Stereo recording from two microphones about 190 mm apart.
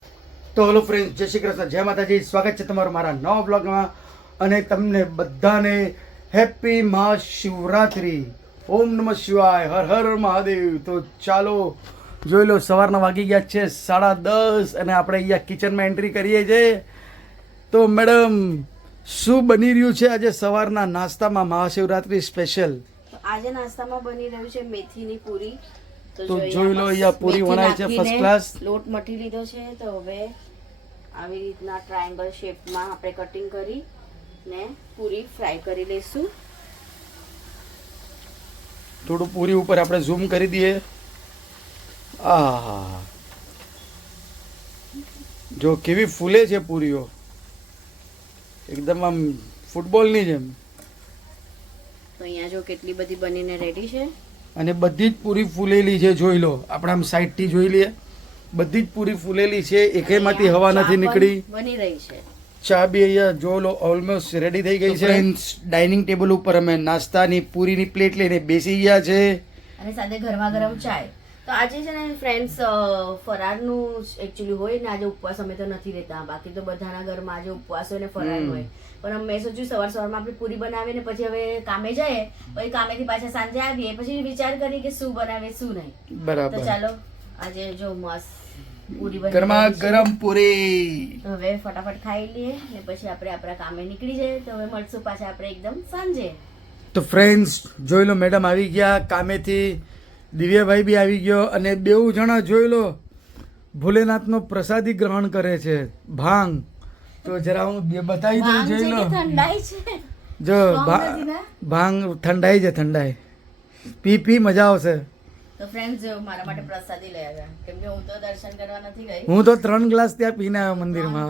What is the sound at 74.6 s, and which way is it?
Speech, 10° right (ahead or behind).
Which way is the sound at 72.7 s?
10° right (ahead or behind).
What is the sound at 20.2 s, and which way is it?
Speech, centre (ahead or behind).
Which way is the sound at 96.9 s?
10° left (ahead or behind).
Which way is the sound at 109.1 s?
15° right (ahead or behind).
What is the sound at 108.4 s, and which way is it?
A woman's voice, 15° right (ahead or behind).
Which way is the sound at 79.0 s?
10° right (ahead or behind).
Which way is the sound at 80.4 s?
10° right (ahead or behind).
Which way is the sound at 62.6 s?
5° left (ahead or behind).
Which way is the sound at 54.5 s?
Centre (ahead or behind).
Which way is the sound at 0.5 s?
10° right (ahead or behind).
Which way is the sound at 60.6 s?
5° right (ahead or behind).